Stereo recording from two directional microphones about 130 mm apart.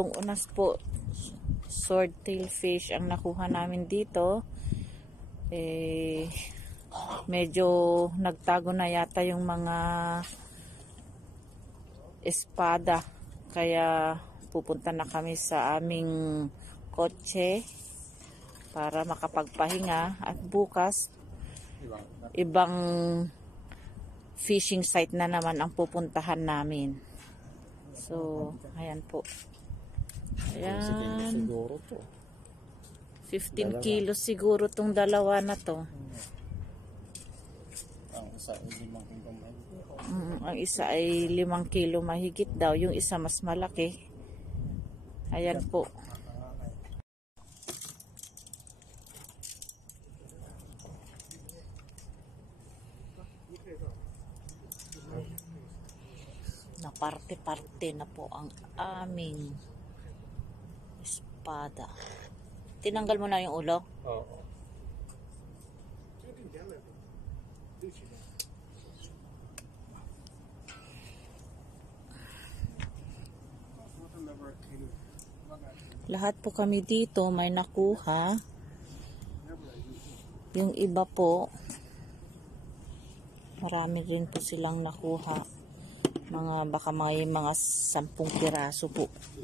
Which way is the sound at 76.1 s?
25° right (ahead or behind).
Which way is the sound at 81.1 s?
25° right (ahead or behind).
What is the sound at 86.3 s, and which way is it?
Speech, 55° right (ahead or behind).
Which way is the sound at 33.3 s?
Centre (ahead or behind).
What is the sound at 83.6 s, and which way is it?
Speech, 55° right (ahead or behind).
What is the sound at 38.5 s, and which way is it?
Speech, 30° right (ahead or behind).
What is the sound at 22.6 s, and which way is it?
Speech, 15° right (ahead or behind).